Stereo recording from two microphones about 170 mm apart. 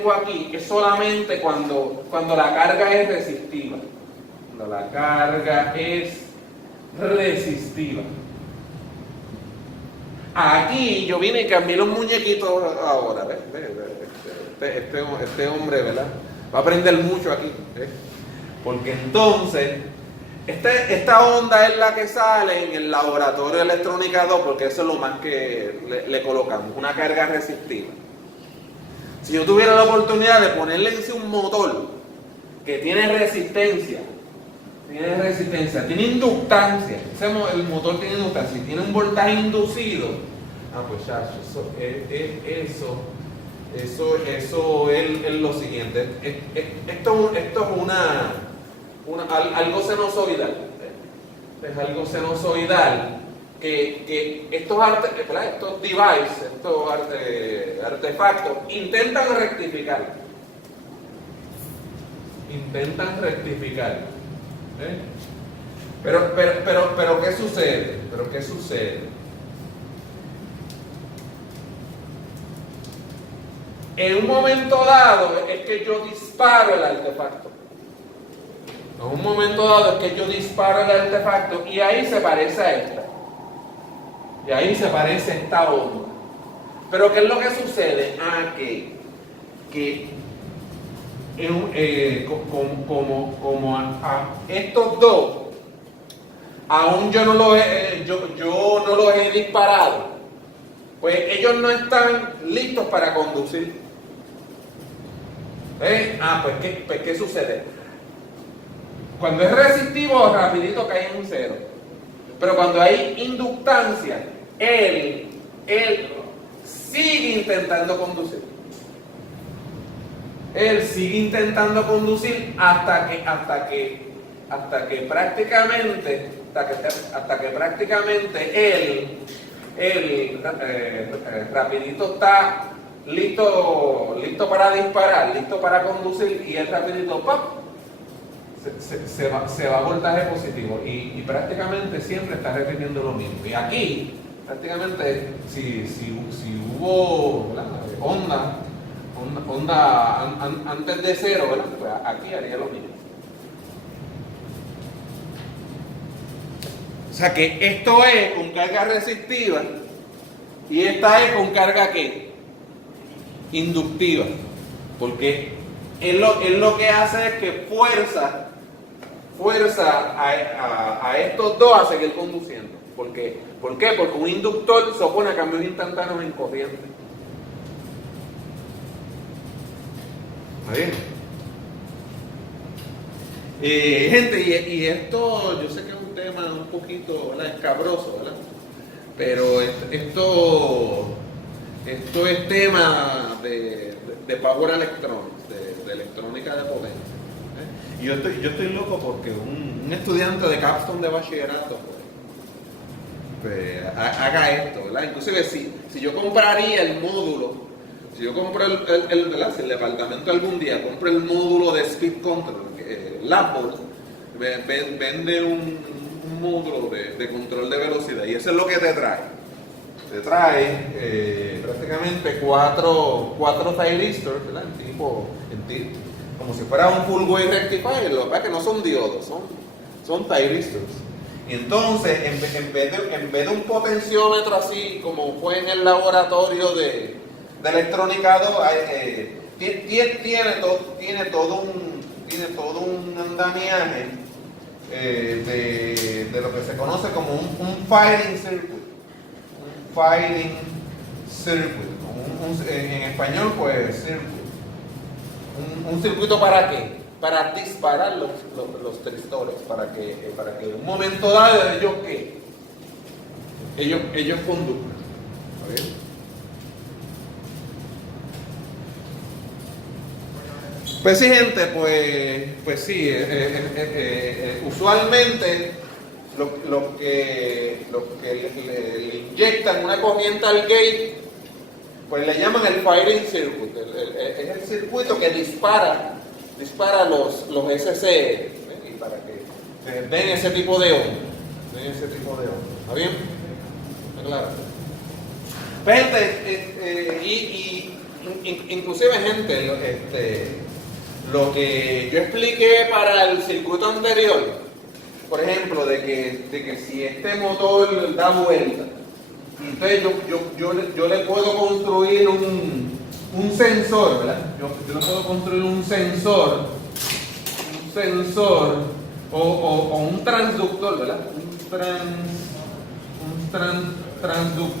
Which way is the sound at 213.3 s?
90° left.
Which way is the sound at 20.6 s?
15° left (ahead or behind).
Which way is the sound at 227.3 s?
25° left (ahead or behind).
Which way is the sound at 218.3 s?
70° left (ahead or behind).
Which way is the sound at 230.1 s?
20° left (ahead or behind).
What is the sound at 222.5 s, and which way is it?
Speech, 20° left (ahead or behind).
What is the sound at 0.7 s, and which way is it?
Speech, 5° left (ahead or behind).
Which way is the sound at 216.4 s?
90° left.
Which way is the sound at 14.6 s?
20° left (ahead or behind).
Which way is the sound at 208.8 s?
90° left.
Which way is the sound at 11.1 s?
Centre (ahead or behind).